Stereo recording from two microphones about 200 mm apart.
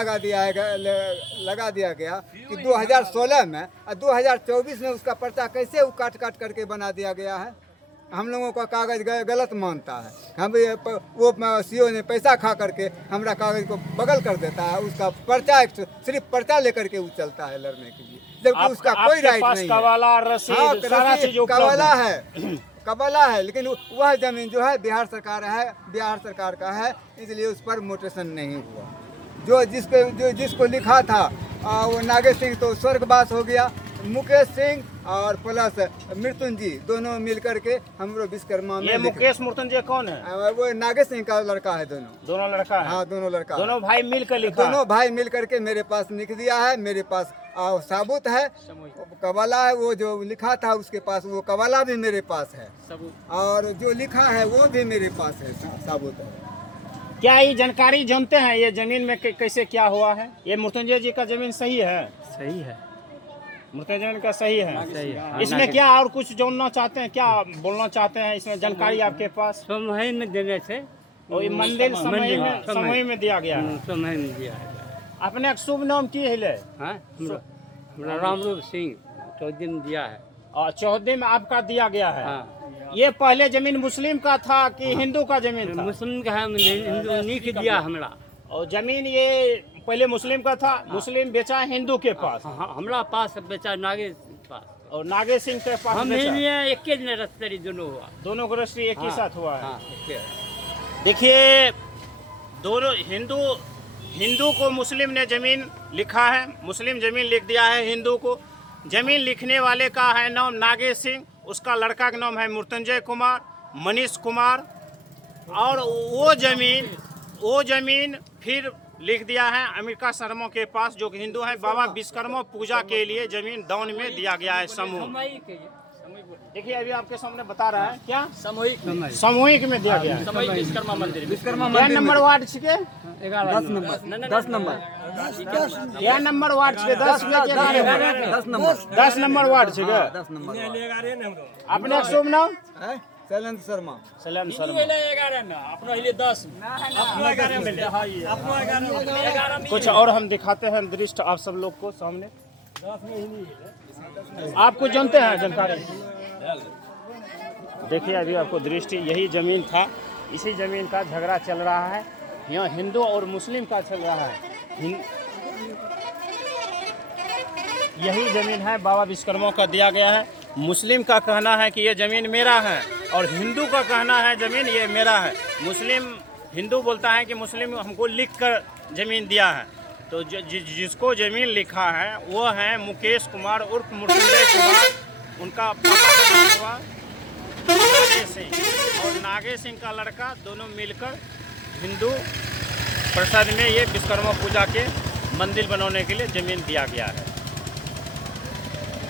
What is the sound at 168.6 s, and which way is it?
Speech, 15° left (ahead or behind).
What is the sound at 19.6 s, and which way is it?
Speech, 30° left (ahead or behind).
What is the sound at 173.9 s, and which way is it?
Speech, 10° left (ahead or behind).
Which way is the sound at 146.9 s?
45° right (ahead or behind).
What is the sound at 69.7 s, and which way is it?
Speech, centre (ahead or behind).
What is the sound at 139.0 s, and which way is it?
A man's voice, 25° left (ahead or behind).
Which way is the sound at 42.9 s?
Centre (ahead or behind).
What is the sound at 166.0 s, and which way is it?
Music, 40° right (ahead or behind).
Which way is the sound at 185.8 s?
55° right (ahead or behind).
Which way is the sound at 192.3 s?
50° right (ahead or behind).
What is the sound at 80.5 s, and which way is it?
A man's voice, 25° left (ahead or behind).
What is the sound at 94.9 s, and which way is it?
Speech, 25° left (ahead or behind).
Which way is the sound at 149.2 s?
10° left (ahead or behind).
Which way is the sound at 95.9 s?
Centre (ahead or behind).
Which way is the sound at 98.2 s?
30° left (ahead or behind).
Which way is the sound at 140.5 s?
50° right (ahead or behind).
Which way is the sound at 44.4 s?
Centre (ahead or behind).